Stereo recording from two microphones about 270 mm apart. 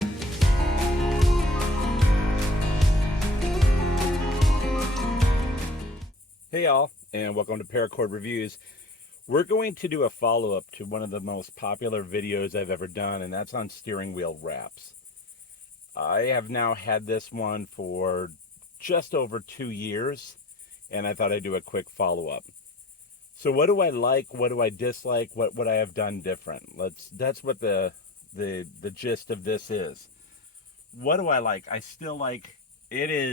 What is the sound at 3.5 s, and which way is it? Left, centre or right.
Music, centre.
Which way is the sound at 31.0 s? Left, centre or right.
Left.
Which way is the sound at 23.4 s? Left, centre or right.
Left.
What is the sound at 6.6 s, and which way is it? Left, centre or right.
Speech, left.